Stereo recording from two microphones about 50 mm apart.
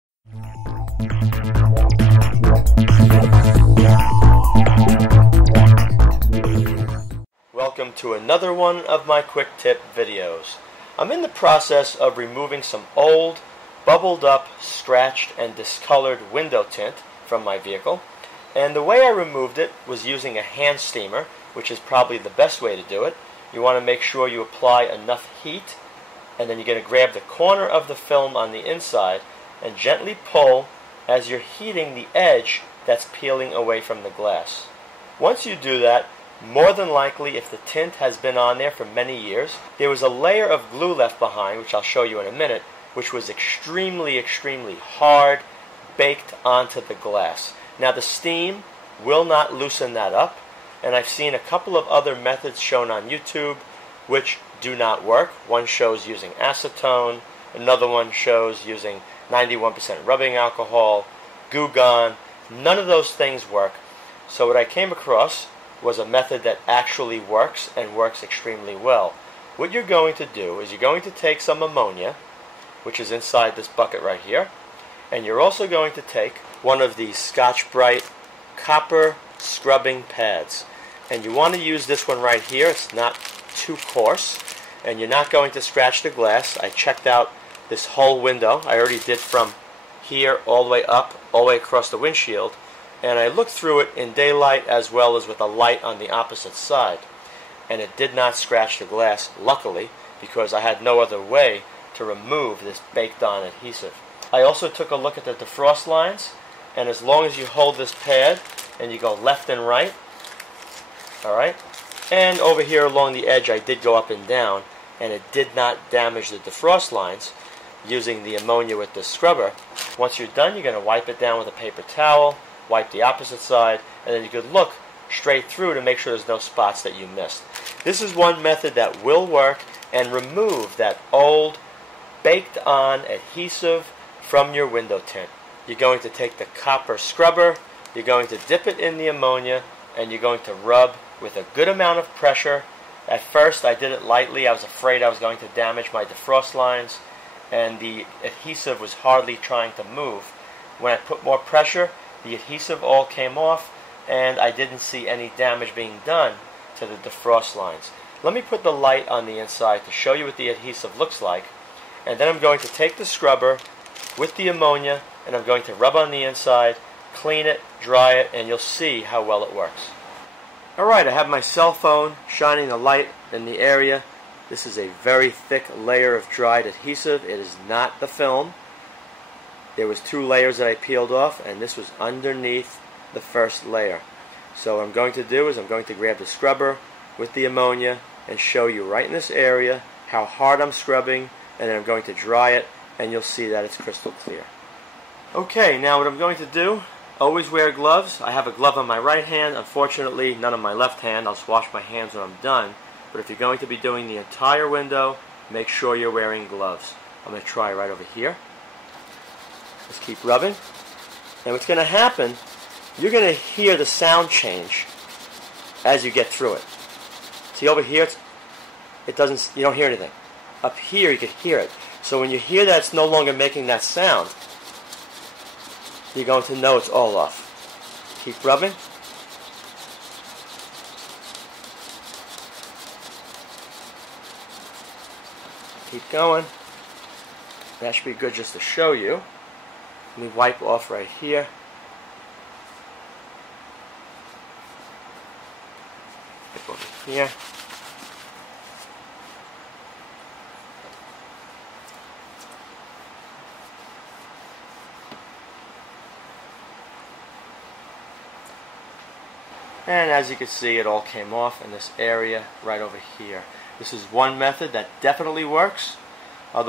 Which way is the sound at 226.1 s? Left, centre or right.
Left.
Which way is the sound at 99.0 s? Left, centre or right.
Left.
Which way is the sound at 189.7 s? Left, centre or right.
Left.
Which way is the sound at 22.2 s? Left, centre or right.
Left.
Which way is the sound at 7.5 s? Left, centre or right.
Left.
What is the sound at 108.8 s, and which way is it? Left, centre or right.
Speech, centre.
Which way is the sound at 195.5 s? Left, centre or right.
Left.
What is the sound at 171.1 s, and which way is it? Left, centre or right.
Speech, left.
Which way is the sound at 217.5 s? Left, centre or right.
Left.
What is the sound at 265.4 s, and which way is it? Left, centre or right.
Speech, left.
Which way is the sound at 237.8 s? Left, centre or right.
Left.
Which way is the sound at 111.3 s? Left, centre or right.
Left.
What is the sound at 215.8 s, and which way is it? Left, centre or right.
Speech, left.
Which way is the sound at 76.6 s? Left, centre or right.
Left.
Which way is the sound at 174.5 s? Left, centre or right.
Left.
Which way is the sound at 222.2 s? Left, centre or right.
Left.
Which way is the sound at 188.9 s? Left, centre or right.
Left.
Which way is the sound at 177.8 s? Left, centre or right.
Left.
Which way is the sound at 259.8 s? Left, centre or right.
Left.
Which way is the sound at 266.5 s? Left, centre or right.
Left.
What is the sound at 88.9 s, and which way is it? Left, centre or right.
Speech, left.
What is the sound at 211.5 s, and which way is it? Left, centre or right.
Speech, left.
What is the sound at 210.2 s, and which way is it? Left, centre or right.
Rub, left.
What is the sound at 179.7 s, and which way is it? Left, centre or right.
Speech, left.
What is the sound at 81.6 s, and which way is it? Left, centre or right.
Speech, left.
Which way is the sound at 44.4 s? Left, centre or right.
Left.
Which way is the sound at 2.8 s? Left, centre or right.
Centre.